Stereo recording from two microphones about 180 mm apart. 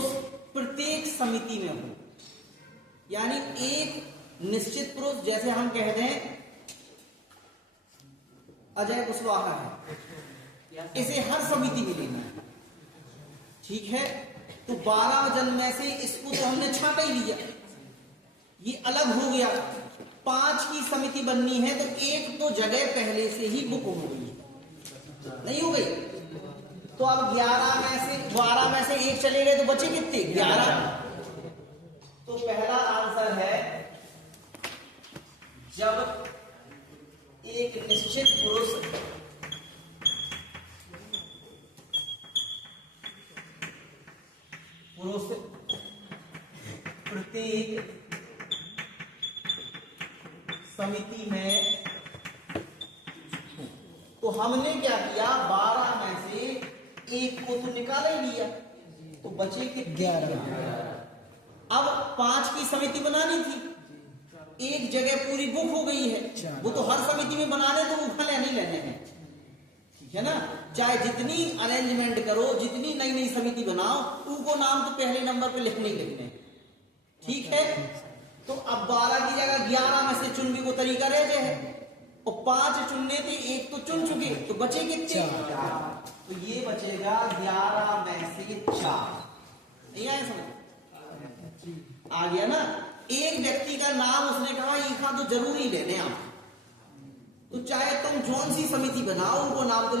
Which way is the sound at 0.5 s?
35° right (ahead or behind).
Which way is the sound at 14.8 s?
35° right (ahead or behind).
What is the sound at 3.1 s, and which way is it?
Speech, 35° right (ahead or behind).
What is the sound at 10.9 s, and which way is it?
Speech, 35° right (ahead or behind).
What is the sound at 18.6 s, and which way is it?
Speech, 35° right (ahead or behind).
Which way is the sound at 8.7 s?
35° right (ahead or behind).